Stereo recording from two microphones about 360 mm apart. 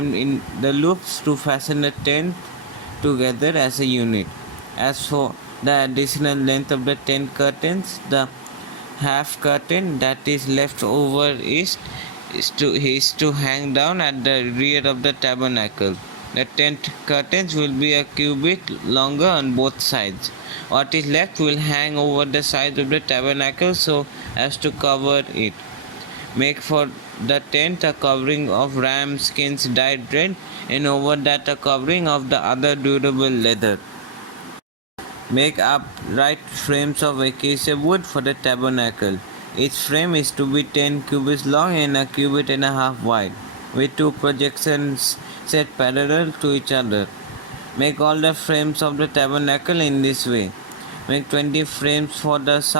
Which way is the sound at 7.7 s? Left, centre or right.
Right.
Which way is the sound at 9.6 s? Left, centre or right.
Centre.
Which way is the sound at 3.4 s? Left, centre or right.
Right.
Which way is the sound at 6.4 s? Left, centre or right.
Centre.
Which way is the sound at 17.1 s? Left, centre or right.
Centre.